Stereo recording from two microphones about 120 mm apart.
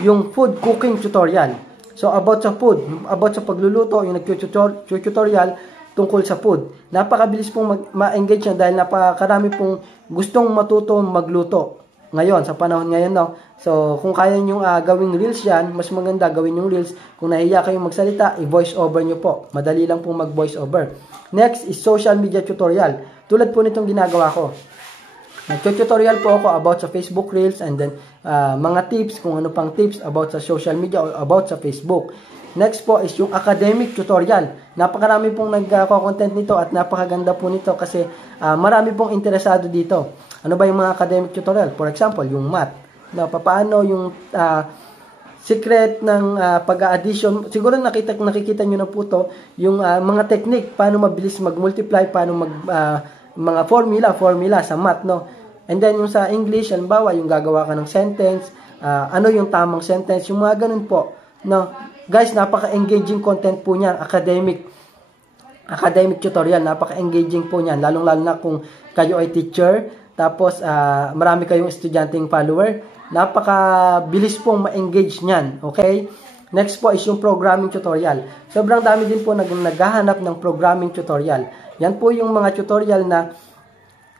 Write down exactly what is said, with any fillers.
yung food cooking tutorial. So about sa food, about sa pagluluto, yung nag-tutorial tungkol sa food. Napakabilis pong ma-engage niya dahil napakarami pong gustong matuto magluto ngayon, sa panahon ngayon, no? So kung kaya nyo uh, gawing reels yan, mas maganda gawin yung reels. Kung nahiya kayong magsalita, i-voice over nyo po. Madali lang pong mag-voice over. Next is social media tutorial. Tulad po nitong ginagawa ko. Nag-tutorial po ako about sa Facebook Reels and then uh, mga tips, kung ano pang tips about sa social media or about sa Facebook. Next po is yung academic tutorial. Napakarami pong nag-content nito at napakaganda po nito kasi uh, marami pong interesado dito. Ano ba yung mga academic tutorial? For example, yung math. Na, paano yung uh, secret ng uh, pag-addition. Siguro nakita, nakikita nyo na po to, yung uh, mga technique, paano mabilis mag-multiply, paano mag... Uh, mga formula, formula sa math, no? And then yung sa English, halimbawa, yung gagawa ka ng sentence, uh, ano yung tamang sentence, yung mga ganun po, no? Guys, napaka-engaging content po niyan, academic, academic tutorial, napaka-engaging po niyan, lalong-lalo na kung kayo ay teacher, tapos uh, marami kayong estudyanteng follower, napaka-bilis pong ma-engage niyan, okay? Next po is yung programming tutorial. Sobrang dami din po nag naghahanap ng programming tutorial. Yan po yung mga tutorial na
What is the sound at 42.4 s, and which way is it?
Speech, 10° left (ahead or behind).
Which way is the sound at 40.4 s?
10° left (ahead or behind).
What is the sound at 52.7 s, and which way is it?
Speech, 5° left (ahead or behind).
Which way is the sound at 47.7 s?
10° left (ahead or behind).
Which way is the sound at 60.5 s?
5° right (ahead or behind).